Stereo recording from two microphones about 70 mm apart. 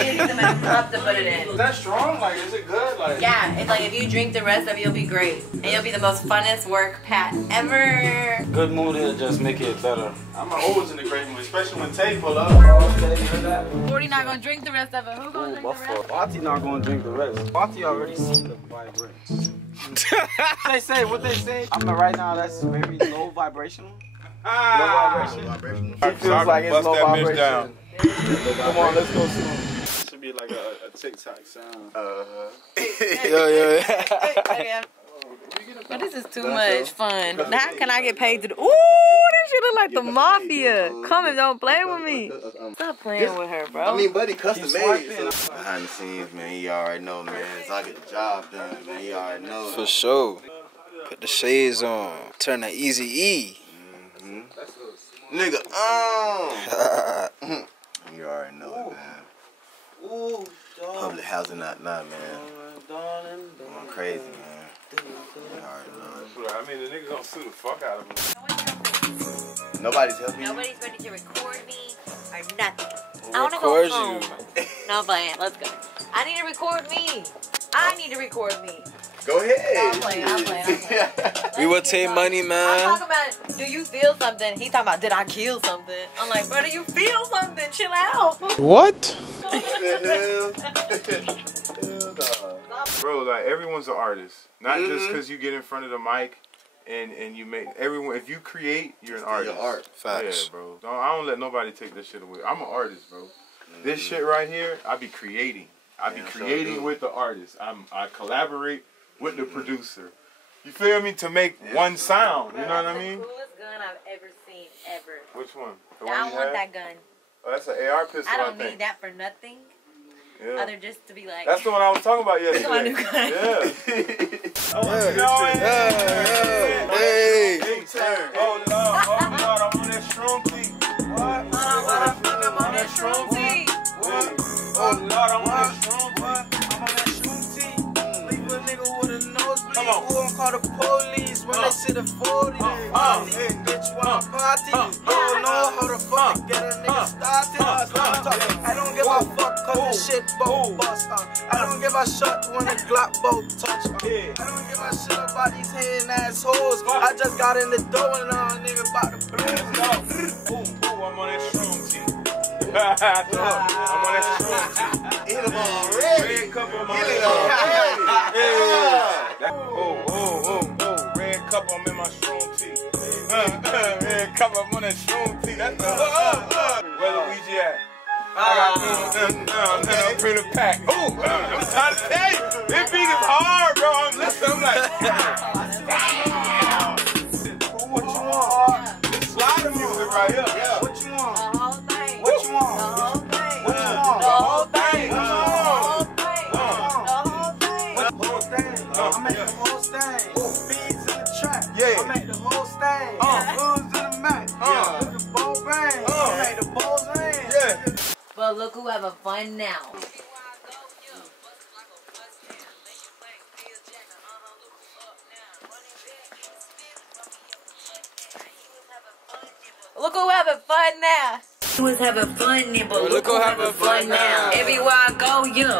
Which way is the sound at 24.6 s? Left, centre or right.
Centre.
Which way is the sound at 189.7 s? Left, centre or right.
Centre.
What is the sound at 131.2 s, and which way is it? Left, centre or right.
Music, centre.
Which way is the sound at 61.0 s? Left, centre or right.
Centre.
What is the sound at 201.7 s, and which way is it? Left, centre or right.
Music, right.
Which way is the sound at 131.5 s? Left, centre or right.
Left.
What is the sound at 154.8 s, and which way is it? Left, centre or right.
Music, centre.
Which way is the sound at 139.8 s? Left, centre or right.
Centre.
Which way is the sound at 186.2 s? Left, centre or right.
Right.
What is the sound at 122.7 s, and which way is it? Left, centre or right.
Speech, centre.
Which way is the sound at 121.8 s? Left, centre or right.
Left.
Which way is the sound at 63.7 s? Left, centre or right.
Centre.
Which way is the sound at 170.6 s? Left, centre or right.
Right.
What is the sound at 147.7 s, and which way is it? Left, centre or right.
Music, centre.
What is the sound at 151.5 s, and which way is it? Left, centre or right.
Music, centre.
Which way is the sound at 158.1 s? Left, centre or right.
Centre.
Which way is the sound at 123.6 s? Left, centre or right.
Left.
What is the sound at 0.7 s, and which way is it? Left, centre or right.
A woman's voice, centre.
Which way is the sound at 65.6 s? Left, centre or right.
Centre.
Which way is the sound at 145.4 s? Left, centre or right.
Centre.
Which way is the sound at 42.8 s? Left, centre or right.
Left.